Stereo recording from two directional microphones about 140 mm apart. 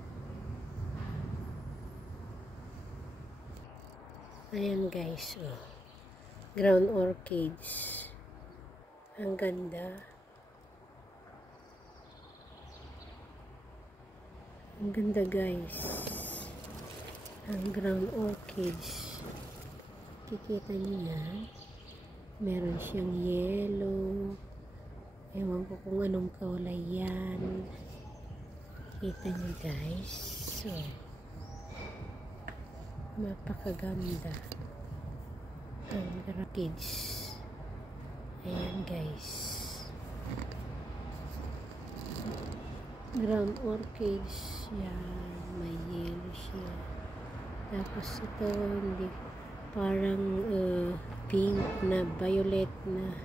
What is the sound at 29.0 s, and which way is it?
Speech, centre (ahead or behind).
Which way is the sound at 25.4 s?
10° right (ahead or behind).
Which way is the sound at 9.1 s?
10° left (ahead or behind).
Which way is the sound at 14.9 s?
15° left (ahead or behind).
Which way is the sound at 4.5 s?
Centre (ahead or behind).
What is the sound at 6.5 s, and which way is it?
Speech, 10° left (ahead or behind).